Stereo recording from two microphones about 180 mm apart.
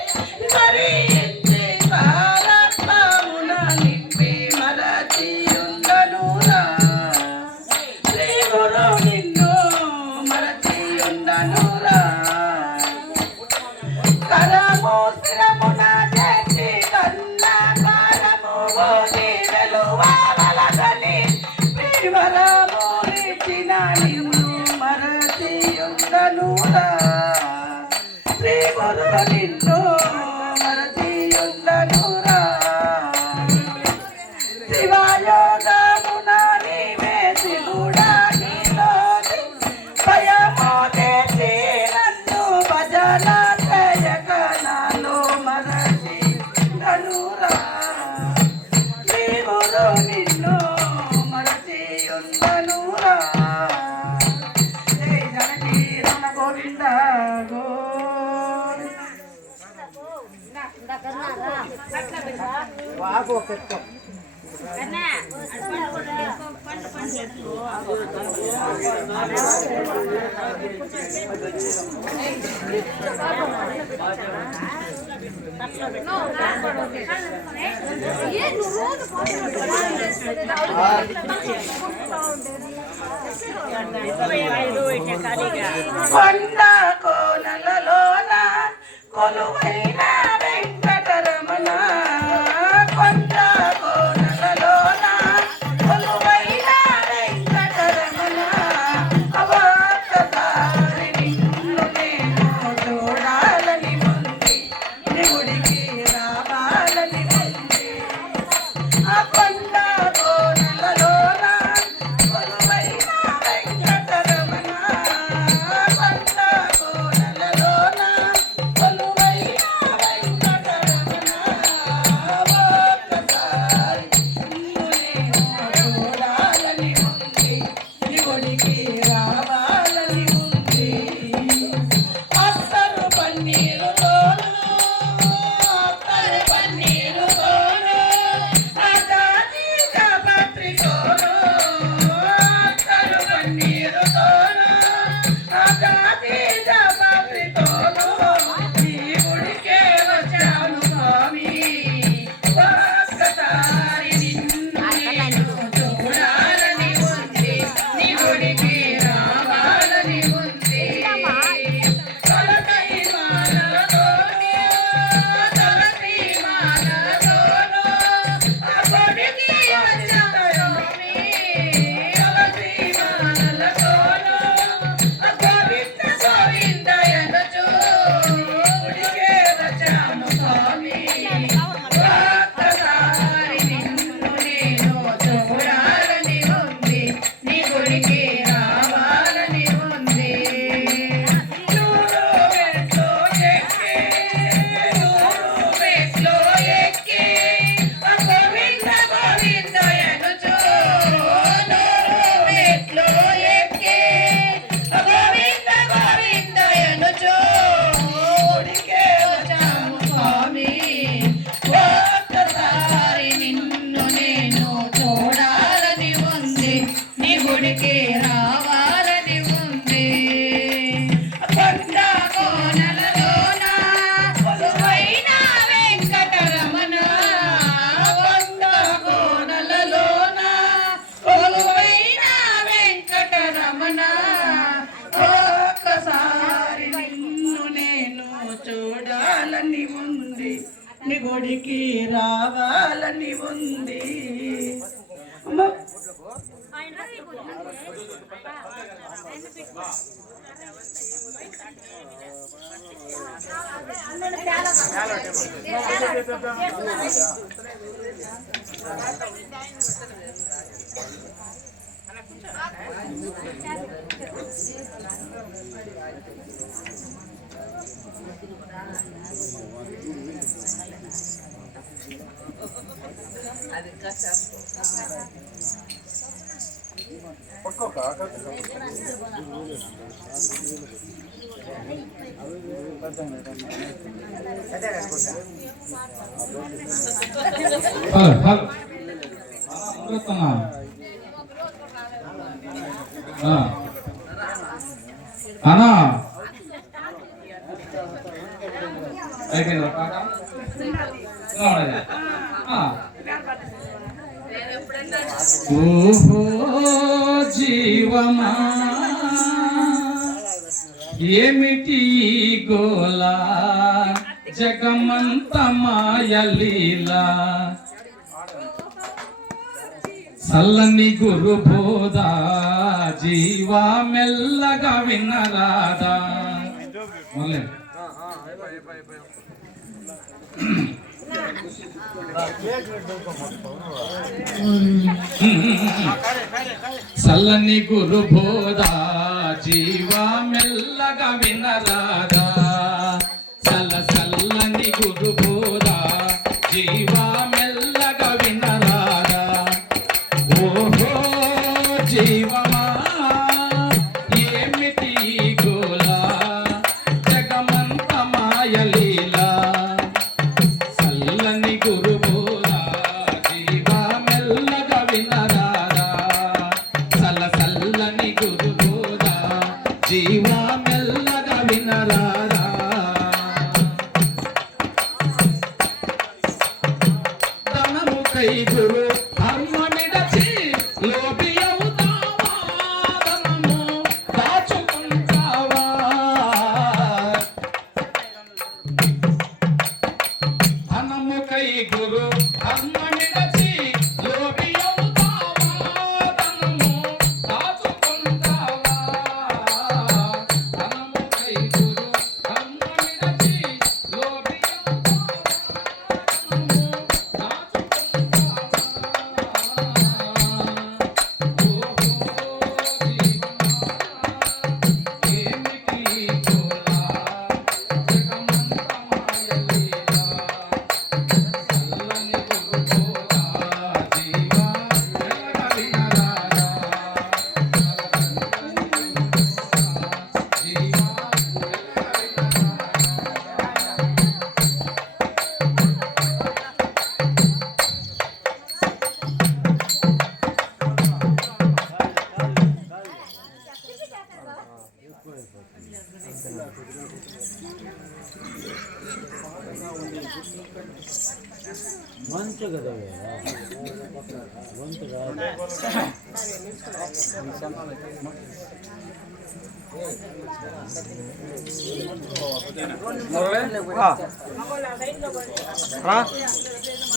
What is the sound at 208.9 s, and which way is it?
Music, 35° right (ahead or behind).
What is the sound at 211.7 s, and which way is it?
Music, 35° right (ahead or behind).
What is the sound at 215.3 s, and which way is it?
Music, 35° right (ahead or behind).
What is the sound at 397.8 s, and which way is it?
Music, 5° right (ahead or behind).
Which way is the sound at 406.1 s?
5° left (ahead or behind).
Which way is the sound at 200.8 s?
50° right (ahead or behind).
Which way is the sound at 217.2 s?
35° right (ahead or behind).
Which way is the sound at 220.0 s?
40° right (ahead or behind).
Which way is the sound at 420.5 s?
5° right (ahead or behind).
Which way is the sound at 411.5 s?
Centre (ahead or behind).